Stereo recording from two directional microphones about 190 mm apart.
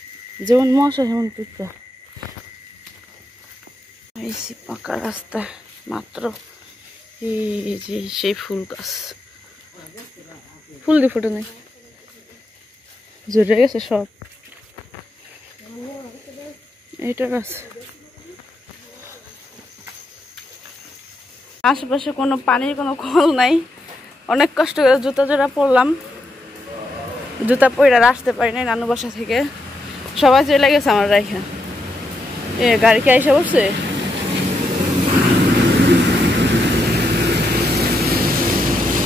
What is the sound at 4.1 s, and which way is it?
Speech, centre (ahead or behind).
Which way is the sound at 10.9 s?
10° right (ahead or behind).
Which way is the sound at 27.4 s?
10° right (ahead or behind).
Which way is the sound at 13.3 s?
10° right (ahead or behind).